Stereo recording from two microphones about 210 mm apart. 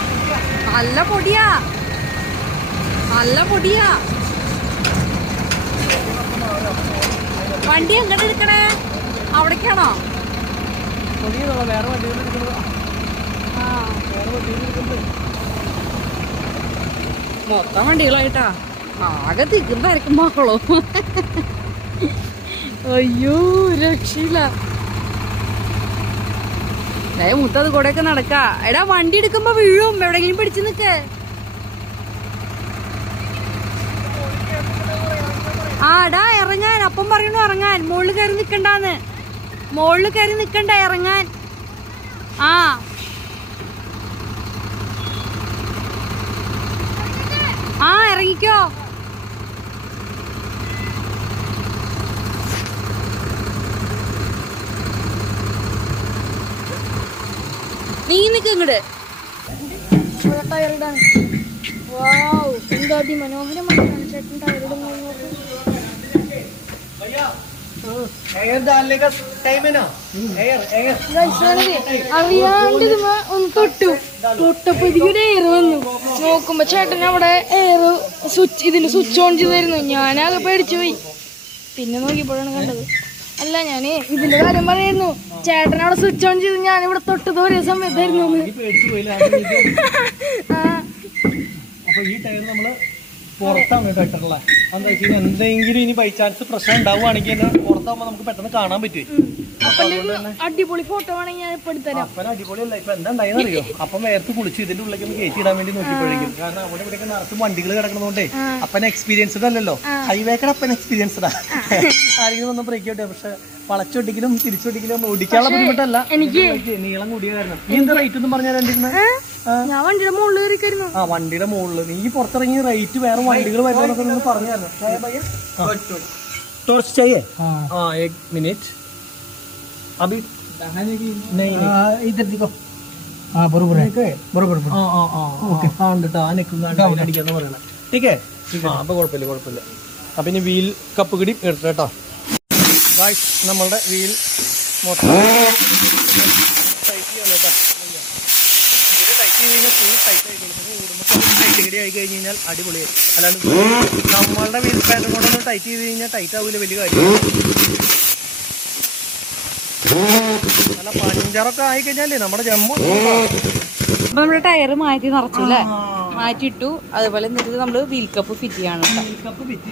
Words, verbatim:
നല്ല പൊടിയാ, നല്ല പൊടിയാ. വണ്ടി എങ്ങോട്ട് എടുക്കണേ? അവിടേക്കാണോ? വേറെ വണ്ടി മൊത്തം വണ്ടികളായിട്ടാ. ആകെ തിക്കുന്നതായിരിക്കും മക്കളോ. അയ്യോ രക്ഷയില്ല. ഏ മുത്തത് കൂടെയൊക്കെ നടക്ക. എടാ വണ്ടി എടുക്കുമ്പോ വീഴും, എവിടെങ്കിലും പിടിച്ചു നിക്ക്. ആ എടാ ഇറങ്ങാൻ, അപ്പം പറയണു ഇറങ്ങാൻ. മുകളിൽ കയറി നിക്കണ്ടാന്ന്, മുകളിൽ കയറി നിക്കണ്ട, ഇറങ്ങാൻ. ആ ആ ഇറങ്ങിക്കോ. നീ നിക്ക് ഇങ്ങട്. ടയറിടാൻ. വാവ്, എന്താ അതിമനോഹരമാണ് ചേട്ടൻ ടയറിടുന്നത്. അറിയാണ്ട് ഒന്ന് തൊട്ടു തൊട്ടപ്പോ ഇതിലൊരു എയർ വന്നു. നോക്കുമ്പോ ചേട്ടൻ അവിടെ എയർ സ്വിച്ച് ഇതിന് സ്വിച്ച് ഓൺ ചെയ്തായിരുന്നു. ഞാനാകെ പേടിച്ചു പോയി. പിന്നെ നോക്കിയപ്പോഴാണ് കണ്ടത്. അല്ല ഞാന് ഇതിന്റെ കാര്യം പറയായിരുന്നു. ചേട്ടൻ അവിടെ സ്വിച്ച് ഓൺ ചെയ്ത് ഞാനിവിടെ തൊട്ടത് ഒരേ സമയത്തായിരുന്നു. പുറത്താണ് കെട്ടുള്ള. എന്താ വെച്ചാൽ എന്തെങ്കിലും ഇനി ബൈ ചാൻസ് പ്രശ്നം ഉണ്ടാവുകയാണെങ്കിൽ പുറത്താകുമ്പോ നമുക്ക് പെട്ടെന്ന് കാണാൻ പറ്റും. അടിപൊളി ഫോട്ടോ ആണെങ്കിൽ ഞാൻ ഇപ്പൊ എടുത്തരാം. അപ്പന അടിപൊളിയല്ല. ഇപ്പൊ എന്താ ഉണ്ടായെന്ന് അറിയോ? അപ്പം വേർത്ത് കുളിച്ച് ഇതിന്റെ ഉള്ളിലേക്ക് ഒന്ന് കയറ്റിയിടാൻ വേണ്ടി നോക്കിയപ്പോഴേക്കും, കാരണം അവിടെ ഇവിടെയൊക്കെ നിറച്ചും വണ്ടികൾ കിടക്കുന്നതുകൊണ്ടേ അപ്പന എക്സ്പീരിയൻസ്ഡ് അല്ലല്ലോ. ഹൈവേക്കട അപ്പൻ എക്സ്പീരിയൻസ്ഡാ. ആരെങ്കിലും ഒന്നും ബ്രേക്ക് ഔട്ട്. പക്ഷെ വളച്ചൊട്ടിക്കലും തിരിച്ചൊട്ടിക്കലും ഓടിക്കാനുള്ള ബുദ്ധിമുട്ടല്ല, എനിക്ക് നീളം കൂടിയ കാരണം. നീ എന്താ റേറ്റ് ഒന്നും പറഞ്ഞാൽ ഞാൻ വണ്ടിയുടെ മുകളിൽ കയറിക്കായിരുന്നു. ആ വണ്ടിയുടെ മുകളിൽ നീ പുറത്തിറങ്ങി റേറ്റ് വേറെ വണ്ടികൾ വരുന്നതൊക്കെ നിങ്ങൾ പറഞ്ഞായിരുന്നു. टॉर्च चाहिए? हाँ एक मिनट अभी नहीं इधर देखो. हाँ बरोबर है, बरोबर. हाँ हाँ हाँ ओके. हाँ കേട്ടോ, ആ നെക്കും അടിക്കാന്ന് പറയണേ. ठीक है. ആ അപ്പൊ കുഴപ്പമില്ല കുഴപ്പമില്ല. അപ്പൊ ഇനി വീൽ കപ്പ് കൂടി എടുത്തു കേട്ടോ. ഗായ്സ് നമ്മളുടെ വീൽ മൊത്തം ടൈറ്റ് ചെയ്യാൻ കേട്ടോ. ഇതിൽ ടൈറ്റ് ചെയ്ത് കഴിഞ്ഞാൽ ഫുൾ ടൈറ്റ് ആയി കൊടുക്കുന്നത്. കൂടുമ്പോൾ ടൈറ്റ് കൂടി ആയി കഴിഞ്ഞ് കഴിഞ്ഞാൽ അടിപൊളിയായി. അല്ലാണ്ട് നമ്മളുടെ വീൽ പാൻറ്റും കൊണ്ടൊന്നും ടൈറ്റ് ചെയ്ത് കഴിഞ്ഞാൽ ടൈറ്റ് ആവില്ല, വലിയ കാര്യം. നല്ല പഞ്ചറൊക്കെ ആയി കഴിഞ്ഞാലേ നമ്മുടെ ജമ്മു. അപ്പൊ നമ്മുടെ ടയർ മാറ്റി നിറച്ചു അല്ലേ, മാറ്റിയിട്ടു. അതുപോലെ എന്നിട്ട് നമ്മള് വീൽ കപ്പ് ഫിറ്റ് ചെയ്യാണ്. Wheel cup fit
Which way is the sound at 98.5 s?
5° left (ahead or behind).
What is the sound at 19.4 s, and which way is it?
Speech, 20° right (ahead or behind).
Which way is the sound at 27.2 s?
15° right (ahead or behind).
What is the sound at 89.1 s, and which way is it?
Speech, 5° left (ahead or behind).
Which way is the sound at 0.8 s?
15° right (ahead or behind).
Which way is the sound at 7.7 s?
20° right (ahead or behind).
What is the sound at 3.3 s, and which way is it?
Speech, 20° right (ahead or behind).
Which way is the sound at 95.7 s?
45° left (ahead or behind).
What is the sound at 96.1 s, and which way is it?
Speech, 25° left (ahead or behind).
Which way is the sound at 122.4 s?
20° left (ahead or behind).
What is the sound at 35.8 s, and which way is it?
Speech, 15° right (ahead or behind).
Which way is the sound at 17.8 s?
20° right (ahead or behind).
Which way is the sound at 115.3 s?
15° left (ahead or behind).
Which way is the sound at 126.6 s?
30° left (ahead or behind).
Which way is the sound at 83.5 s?
5° left (ahead or behind).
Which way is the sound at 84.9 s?
Centre (ahead or behind).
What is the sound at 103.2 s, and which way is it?
Speech, 10° left (ahead or behind).